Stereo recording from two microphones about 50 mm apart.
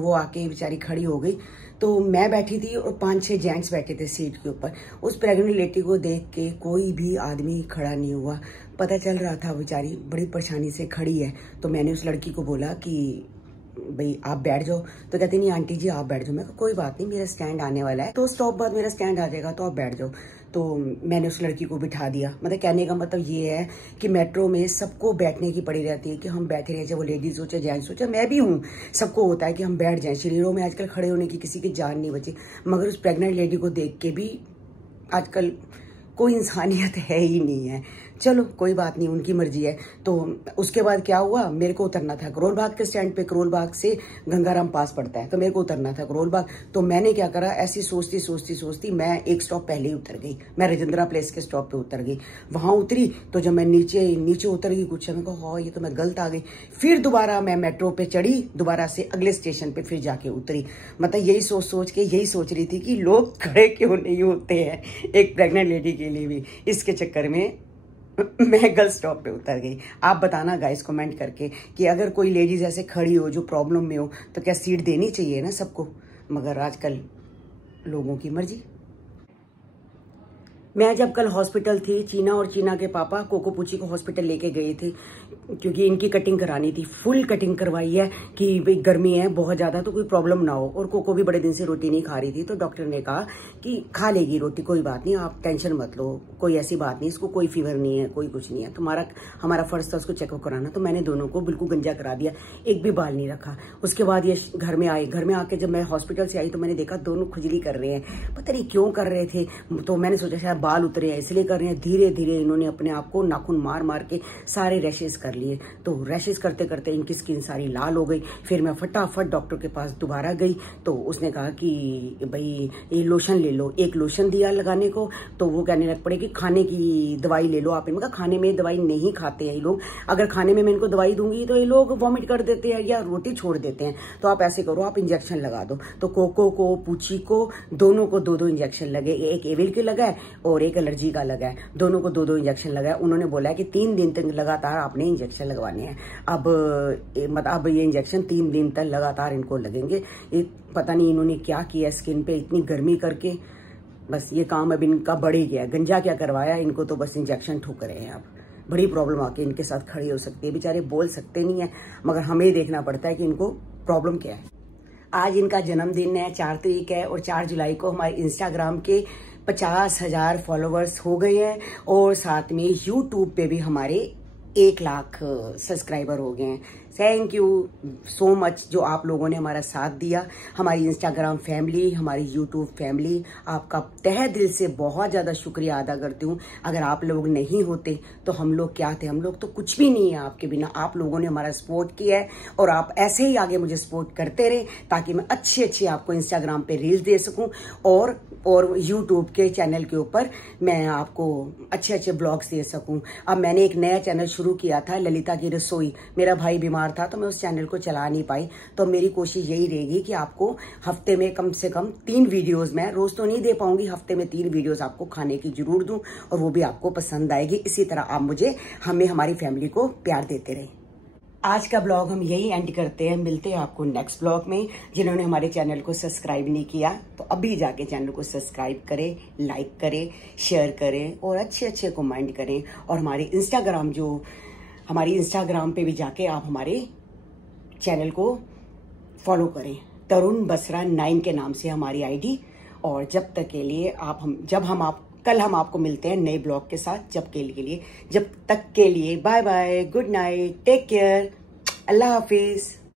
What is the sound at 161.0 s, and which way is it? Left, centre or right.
Speech, left.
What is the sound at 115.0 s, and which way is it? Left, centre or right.
A woman's voice, left.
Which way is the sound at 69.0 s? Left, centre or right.
Left.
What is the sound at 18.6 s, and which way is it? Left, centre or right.
Speech, left.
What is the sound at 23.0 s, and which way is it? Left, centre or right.
Speech, left.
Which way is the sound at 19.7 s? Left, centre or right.
Left.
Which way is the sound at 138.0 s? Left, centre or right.
Left.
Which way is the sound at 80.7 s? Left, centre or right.
Left.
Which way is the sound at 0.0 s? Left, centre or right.
Left.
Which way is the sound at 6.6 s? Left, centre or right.
Left.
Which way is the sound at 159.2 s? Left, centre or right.
Left.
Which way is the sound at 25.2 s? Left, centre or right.
Left.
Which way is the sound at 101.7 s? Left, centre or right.
Left.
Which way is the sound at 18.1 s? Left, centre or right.
Left.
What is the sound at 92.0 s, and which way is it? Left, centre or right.
A woman's voice, left.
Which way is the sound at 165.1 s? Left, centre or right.
Left.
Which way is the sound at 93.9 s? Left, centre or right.
Left.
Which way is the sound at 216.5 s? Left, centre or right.
Left.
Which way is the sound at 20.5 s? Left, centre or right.
Left.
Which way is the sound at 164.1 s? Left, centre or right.
Left.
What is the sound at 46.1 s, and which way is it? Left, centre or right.
A woman's voice, left.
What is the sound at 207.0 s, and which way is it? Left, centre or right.
Speech, left.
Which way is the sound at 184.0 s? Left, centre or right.
Left.